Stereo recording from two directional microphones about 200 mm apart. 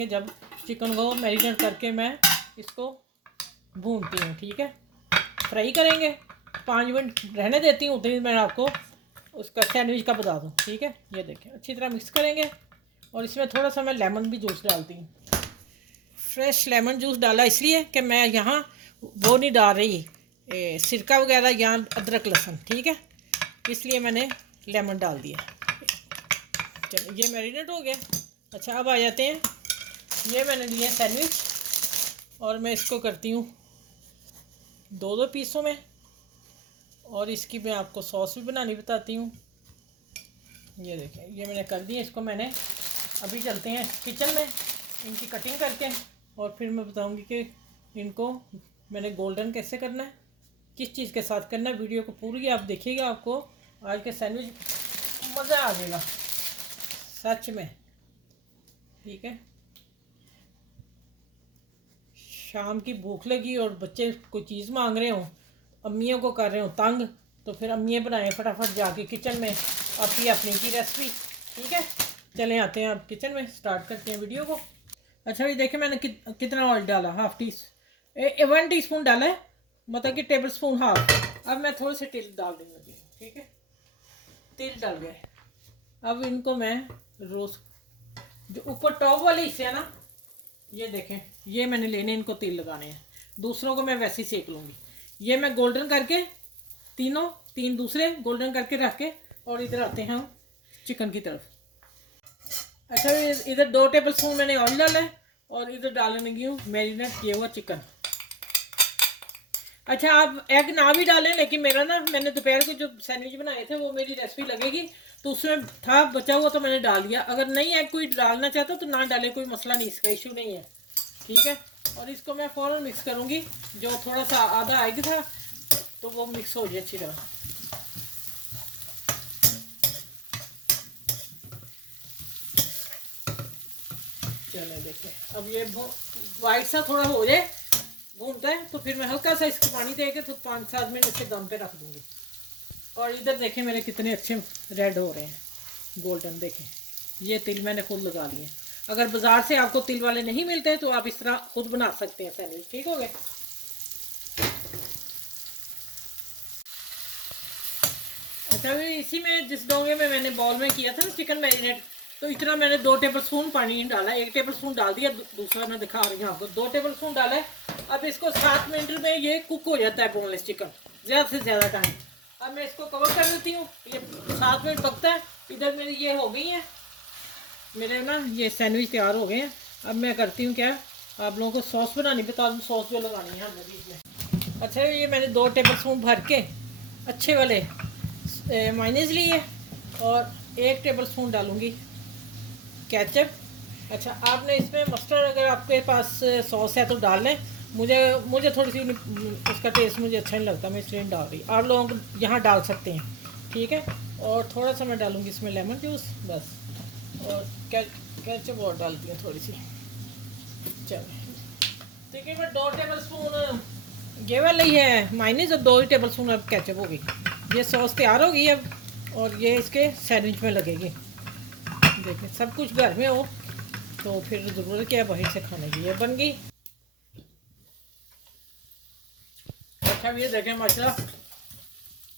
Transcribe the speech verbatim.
जब चिकन को मैरिनेट करके मैं इसको भूनती हूँ। ठीक है, फ्राई करेंगे, पाँच मिनट रहने देती हूँ, उतनी मैं आपको उसका सैंडविच का बता दूँ। ठीक है, ये देखें, अच्छी तरह मिक्स करेंगे और इसमें थोड़ा सा मैं लेमन भी जूस डालती हूँ। फ्रेश लेमन जूस डाला इसलिए कि मैं यहाँ वो नहीं डाल रही ए, सिरका वगैरह या अदरक लहसुन। ठीक है, इसलिए मैंने लेमन डाल दिया। चलो ये मैरिनेट हो गया। अच्छा, अब आ जाते हैं, ये मैंने लिया सैंडविच और मैं इसको करती हूँ दो दो पीसों में और इसकी मैं आपको सॉस भी बनानी बताती हूँ। ये देखें, ये मैंने कर दिया। इसको मैंने अभी चलते हैं किचन में इनकी कटिंग करके और फिर मैं बताऊँगी कि इनको मैंने गोल्डन कैसे करना है, किस चीज़ के साथ करना है। वीडियो को पूरी आप देखिएगा, आपको आज के सैंडविच मज़ा आ जाएगा सच में। ठीक है, शाम की भूख लगी और बच्चे कोई चीज़ मांग रहे हों, अम्मियों को कर रहे हो तंग, तो फिर अम्मियाँ बनाएं फटाफट जाके किचन में अपनी अपनी की रेसिपी। ठीक है, चलें आते हैं अब किचन में, स्टार्ट करते हैं वीडियो को। अच्छा ये देखें, मैंने कि, कितना ऑयल डाला, half T one tea spoon डाला है, मतलब कि टेबल स्पून हाफ। अब मैं थोड़े से तिल डाल दूँगी। ठीक है, तिल डाल गए। अब इनको मैं रोज जो ऊपर टॉप वाले हिस्से है ना, ये देखें, ये मैंने लेने, इनको तेल लगाने हैं। दूसरों को मैं वैसे ही सेक लूँगी। ये मैं गोल्डन करके तीनों तीन दूसरे गोल्डन करके रख के और इधर आते हैं हम चिकन की तरफ। अच्छा, इधर दो टेबल स्पून मैंने ऑयल डाला है और इधर डालने लगी हूँ मैरिनेट किया हुआ चिकन। अच्छा, आप एग ना भी डालें, लेकिन मेरा ना, मैंने दोपहर को जो सैंडविच बनाए थे वो मेरी रेसिपी लगेगी तो उसमें था बचा हुआ तो मैंने डाल दिया। अगर नहीं एग कोई डालना चाहता तो ना डाले, कोई मसला नहीं, इसका इशू नहीं है। ठीक है, और इसको मैं फ़ौरन मिक्स करूँगी। जो थोड़ा सा आधा आएगा था तो वो मिक्स हो जाए अच्छी तरह। चलो देखिए, अब ये वाइट सा थोड़ा हो जाए, भूनता है, तो फिर मैं हल्का सा इसको पानी दे के तो पाँच सात मिनट इसके दम पे रख दूँगी। और इधर देखें मेरे कितने अच्छे रेड हो रहे हैं, गोल्डन। देखें, ये तिल मैंने खुद लगा लिए। अगर बाज़ार से आपको तिल वाले नहीं मिलते तो आप इस तरह खुद बना सकते हैं सैंडविच। ठीक हो गए। अच्छा, इसी में जिस डोंगे में मैंने बॉल में किया था ना चिकन मैरिनेट, तो इतना मैंने दो टेबल स्पून पानी डाला, एक टेबल स्पून डाल दिया, दूसरा मैं दिखा रही हूँ आपको, दो टेबल स्पून डाला है। अब इसको सात मिनट में ये कुक हो जाता है बोनलेस चिकन, ज़्यादा से ज़्यादा टाइम। अब मैं इसको कवर कर देती हूँ, ये सात मिनट पकता है। इधर मेरी ये हो गई है, मेरे ना ये सैंडविच तैयार हो गए हैं। अब मैं करती हूँ क्या, आप लोगों को सॉस बनानी बता दूँ, सॉस जो लगानी है हमने बीच में। अच्छा, ये मैंने दो टेबल स्पून भर के अच्छे वाले मायोनीज लिए और एक टेबल स्पून डालूँगी केचप। अच्छा, आपने इसमें मस्टर्ड, अगर आपके पास सॉस है तो डाल लें। मुझे मुझे थोड़ी सी उसका टेस्ट मुझे अच्छा नहीं लगता, मैं इसलिए डाल रही। आप लोग यहाँ डाल सकते हैं। ठीक है, और थोड़ा सा मैं डालूँगी इसमें लेमन जूस बस, और केचप और डालती हूँ थोड़ी सी। चलो ठीक है, मैं दो टेबल स्पून ये वाला ही है मायोनीज और दो ही टेबल स्पून अब केचप हो गई। ये सॉस तैयार हो गई अब, और ये इसके सैंडविच में लगेगी। देखिए, सब कुछ घर में हो तो फिर ज़रूरत क्या है बाहर से खाने की। ये बन गई। अच्छा, ये देखें माशाल्लाह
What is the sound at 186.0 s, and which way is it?
Speech, 50° right (ahead or behind).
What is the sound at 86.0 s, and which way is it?
Speech, 55° left (ahead or behind).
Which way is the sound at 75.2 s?
60° left (ahead or behind).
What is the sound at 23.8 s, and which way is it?
Speech, 40° right (ahead or behind).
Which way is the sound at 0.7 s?
30° right (ahead or behind).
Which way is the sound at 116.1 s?
60° left (ahead or behind).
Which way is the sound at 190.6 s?
55° right (ahead or behind).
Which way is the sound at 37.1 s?
25° right (ahead or behind).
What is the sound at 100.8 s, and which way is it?
Speech, 60° left (ahead or behind).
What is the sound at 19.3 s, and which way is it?
Speech, 35° right (ahead or behind).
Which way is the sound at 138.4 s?
55° left (ahead or behind).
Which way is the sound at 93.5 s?
60° left (ahead or behind).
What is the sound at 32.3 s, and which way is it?
Speech, 30° right (ahead or behind).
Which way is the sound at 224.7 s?
45° right (ahead or behind).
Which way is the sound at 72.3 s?
35° right (ahead or behind).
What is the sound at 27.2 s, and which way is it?
Speech, 40° right (ahead or behind).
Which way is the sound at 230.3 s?
60° left (ahead or behind).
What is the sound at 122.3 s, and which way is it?
A woman's voice, 60° left (ahead or behind).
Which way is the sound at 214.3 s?
45° right (ahead or behind).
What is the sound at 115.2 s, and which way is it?
Speech, 60° left (ahead or behind).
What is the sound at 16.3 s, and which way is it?
Speech, 45° right (ahead or behind).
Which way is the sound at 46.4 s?
30° right (ahead or behind).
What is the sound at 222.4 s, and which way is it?
Speech, 50° right (ahead or behind).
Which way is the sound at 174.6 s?
60° left (ahead or behind).